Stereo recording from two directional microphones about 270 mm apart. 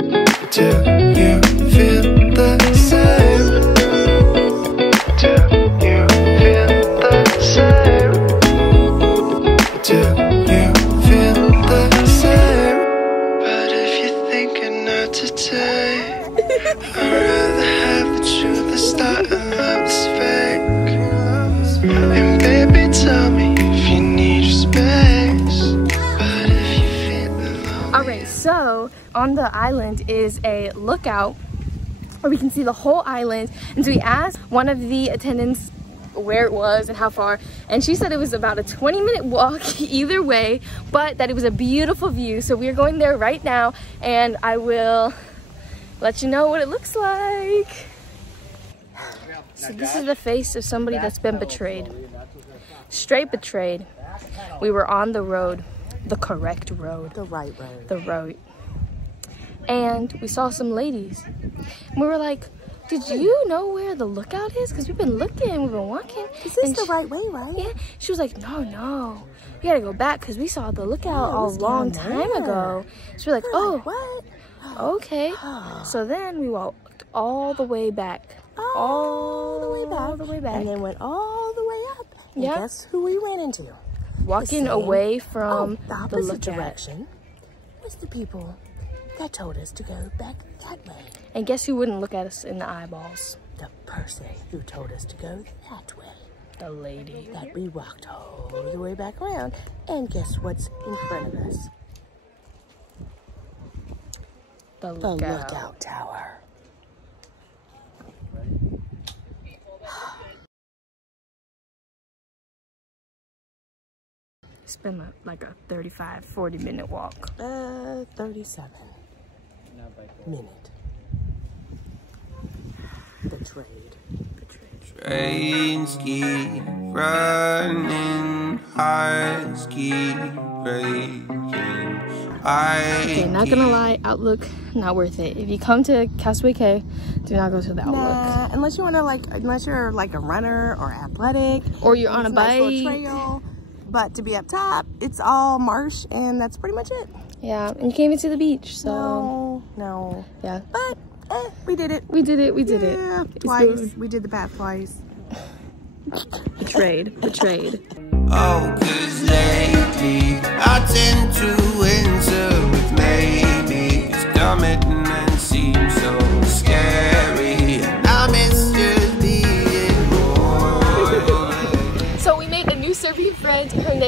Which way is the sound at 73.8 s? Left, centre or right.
Centre.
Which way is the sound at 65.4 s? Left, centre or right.
Centre.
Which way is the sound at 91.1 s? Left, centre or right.
Centre.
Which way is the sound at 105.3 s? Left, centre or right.
Centre.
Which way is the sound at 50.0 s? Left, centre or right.
Centre.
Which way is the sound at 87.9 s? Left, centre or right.
Centre.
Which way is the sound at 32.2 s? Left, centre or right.
Centre.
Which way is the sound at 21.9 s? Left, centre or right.
Centre.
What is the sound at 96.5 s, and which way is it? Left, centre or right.
A woman's voice, centre.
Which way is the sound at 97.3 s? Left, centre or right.
Centre.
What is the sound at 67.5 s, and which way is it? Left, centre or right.
A woman's voice, centre.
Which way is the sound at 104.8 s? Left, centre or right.
Centre.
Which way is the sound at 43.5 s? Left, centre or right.
Centre.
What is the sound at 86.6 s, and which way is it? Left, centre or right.
Speech, centre.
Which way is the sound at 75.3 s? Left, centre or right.
Centre.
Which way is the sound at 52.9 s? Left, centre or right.
Centre.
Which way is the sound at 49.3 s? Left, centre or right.
Left.